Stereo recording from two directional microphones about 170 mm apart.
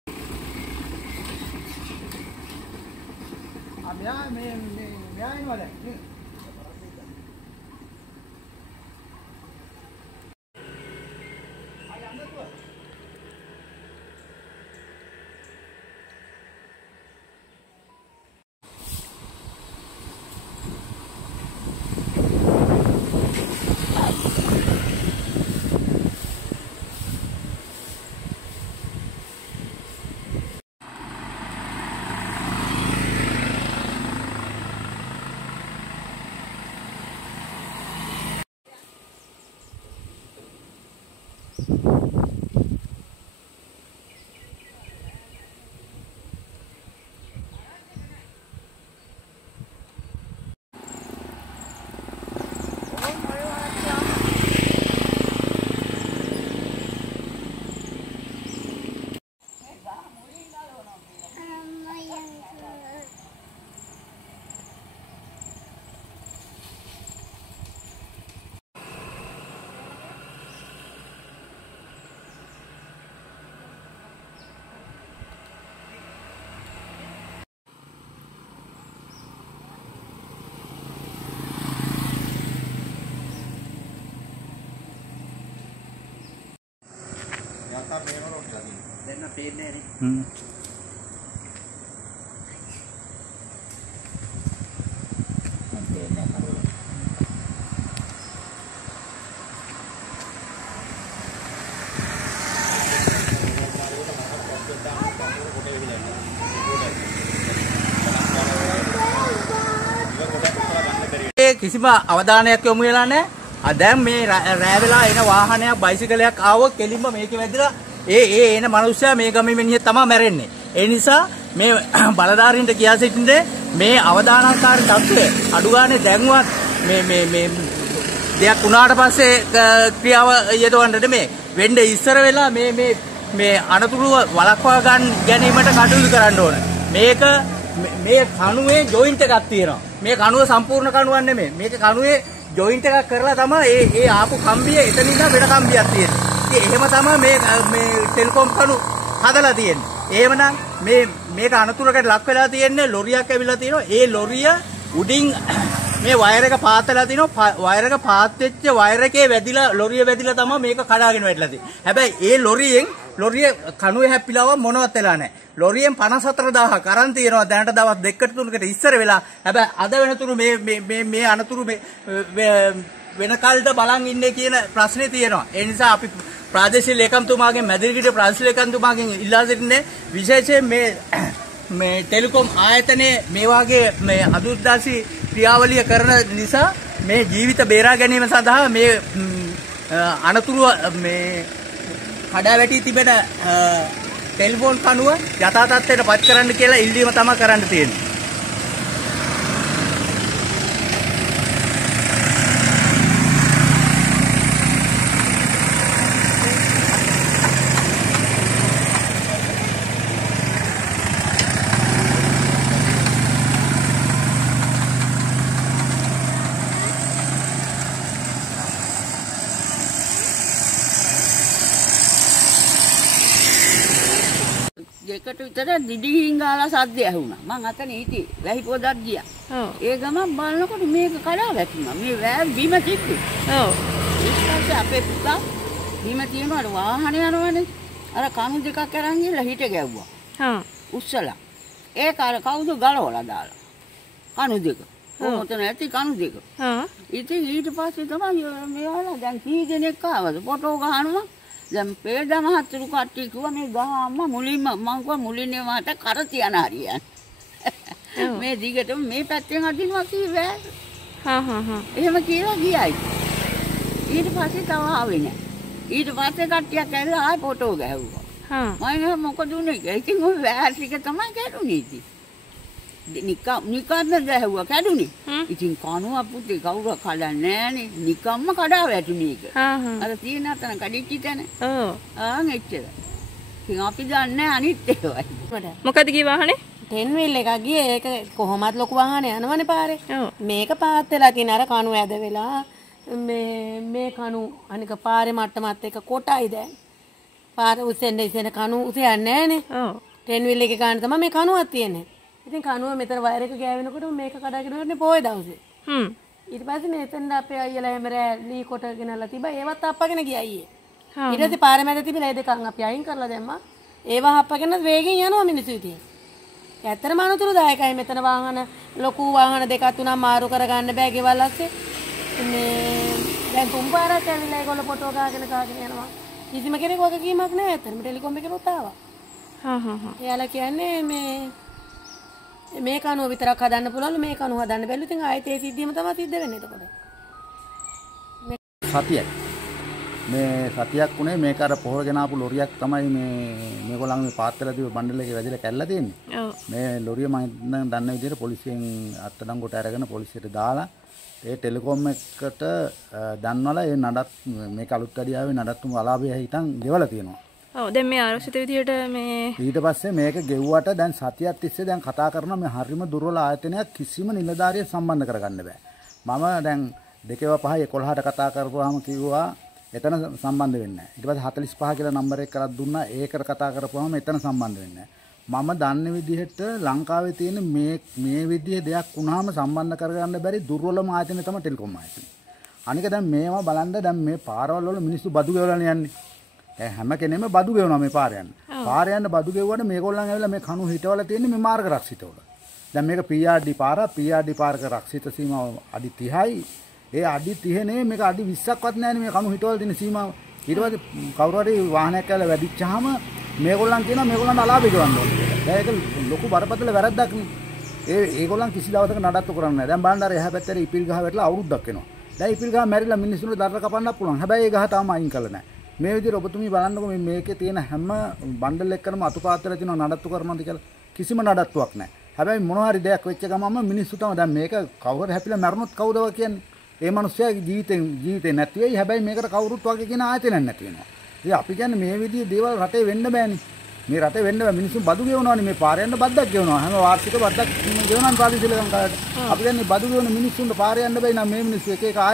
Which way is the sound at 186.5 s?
15° right (ahead or behind).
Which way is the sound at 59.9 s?
10° right (ahead or behind).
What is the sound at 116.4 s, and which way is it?
Speech, centre (ahead or behind).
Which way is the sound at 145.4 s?
15° right (ahead or behind).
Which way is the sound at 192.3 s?
25° right (ahead or behind).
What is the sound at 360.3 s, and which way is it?
Speech, 5° left (ahead or behind).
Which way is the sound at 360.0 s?
10° right (ahead or behind).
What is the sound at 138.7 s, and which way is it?
Speech, 10° left (ahead or behind).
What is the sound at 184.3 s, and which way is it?
A man's voice, 10° right (ahead or behind).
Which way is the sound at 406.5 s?
5° right (ahead or behind).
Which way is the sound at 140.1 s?
Centre (ahead or behind).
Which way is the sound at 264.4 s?
5° left (ahead or behind).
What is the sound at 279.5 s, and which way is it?
Speech, centre (ahead or behind).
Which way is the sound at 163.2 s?
15° right (ahead or behind).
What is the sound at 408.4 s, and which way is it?
A man's voice, 5° left (ahead or behind).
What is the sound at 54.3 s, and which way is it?
Vehicle, 40° right (ahead or behind).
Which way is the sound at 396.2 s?
Centre (ahead or behind).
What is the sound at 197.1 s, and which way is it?
Speech, 10° right (ahead or behind).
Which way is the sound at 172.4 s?
10° left (ahead or behind).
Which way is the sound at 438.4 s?
5° left (ahead or behind).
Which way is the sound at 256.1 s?
Centre (ahead or behind).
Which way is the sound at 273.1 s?
5° left (ahead or behind).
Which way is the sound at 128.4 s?
5° right (ahead or behind).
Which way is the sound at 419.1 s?
Centre (ahead or behind).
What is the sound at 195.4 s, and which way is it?
Speech, 10° right (ahead or behind).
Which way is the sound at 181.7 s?
25° left (ahead or behind).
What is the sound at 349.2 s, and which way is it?
Speech, 5° right (ahead or behind).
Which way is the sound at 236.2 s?
5° left (ahead or behind).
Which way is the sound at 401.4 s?
Centre (ahead or behind).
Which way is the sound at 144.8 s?
90° right.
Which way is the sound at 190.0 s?
5° right (ahead or behind).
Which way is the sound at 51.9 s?
15° left (ahead or behind).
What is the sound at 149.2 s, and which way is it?
Speech, 25° right (ahead or behind).